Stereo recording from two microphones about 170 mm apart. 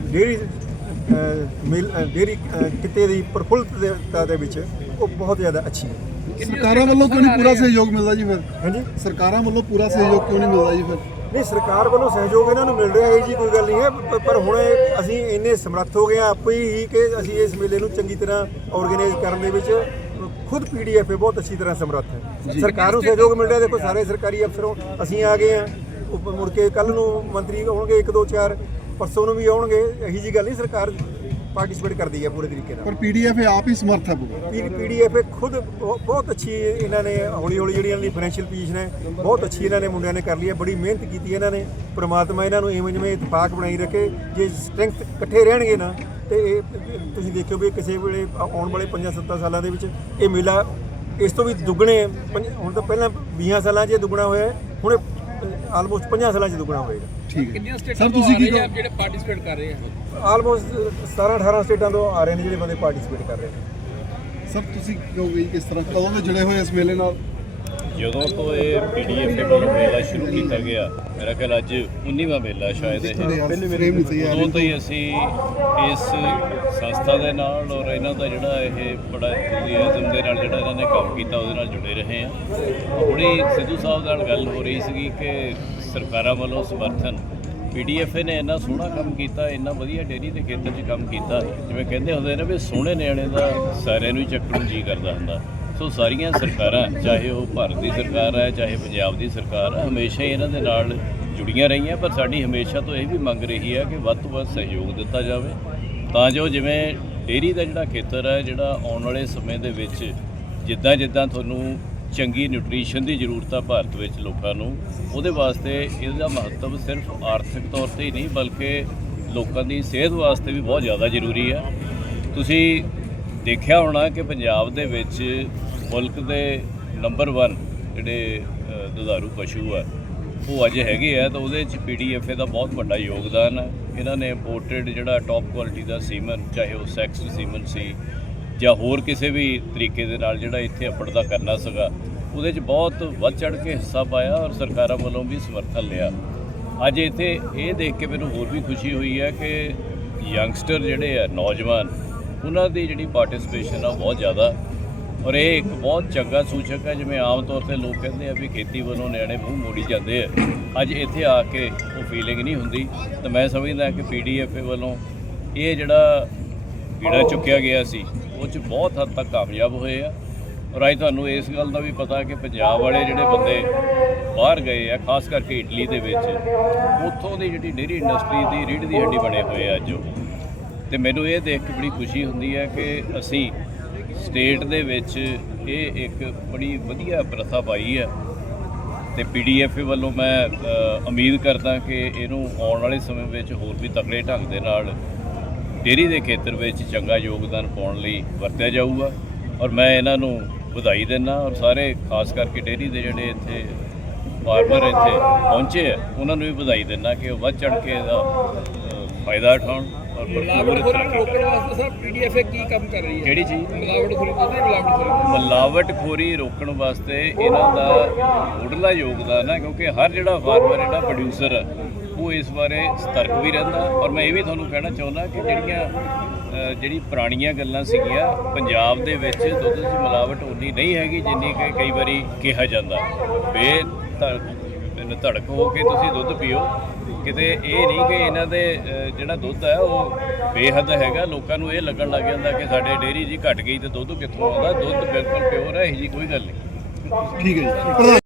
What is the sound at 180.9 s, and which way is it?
Speech, 5° right (ahead or behind).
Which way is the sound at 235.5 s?
15° left (ahead or behind).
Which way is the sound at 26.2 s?
20° right (ahead or behind).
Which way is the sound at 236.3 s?
15° right (ahead or behind).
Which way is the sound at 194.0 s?
5° right (ahead or behind).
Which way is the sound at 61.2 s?
25° right (ahead or behind).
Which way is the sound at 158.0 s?
5° right (ahead or behind).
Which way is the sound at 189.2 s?
5° right (ahead or behind).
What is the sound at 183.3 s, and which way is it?
Speech, 5° right (ahead or behind).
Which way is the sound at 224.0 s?
10° right (ahead or behind).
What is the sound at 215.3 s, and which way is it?
Speech, 15° right (ahead or behind).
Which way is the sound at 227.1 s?
10° right (ahead or behind).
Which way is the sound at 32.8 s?
90° right.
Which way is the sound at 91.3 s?
5° right (ahead or behind).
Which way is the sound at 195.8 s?
Centre (ahead or behind).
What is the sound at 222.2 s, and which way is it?
Speech, 10° right (ahead or behind).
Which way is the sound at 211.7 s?
55° right (ahead or behind).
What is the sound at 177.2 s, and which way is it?
Speech, 5° right (ahead or behind).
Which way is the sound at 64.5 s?
70° right (ahead or behind).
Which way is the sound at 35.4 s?
25° right (ahead or behind).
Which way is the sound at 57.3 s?
80° right.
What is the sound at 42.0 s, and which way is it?
A man's voice, 15° right (ahead or behind).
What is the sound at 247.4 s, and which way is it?
Speech, 70° right (ahead or behind).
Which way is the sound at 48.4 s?
20° right (ahead or behind).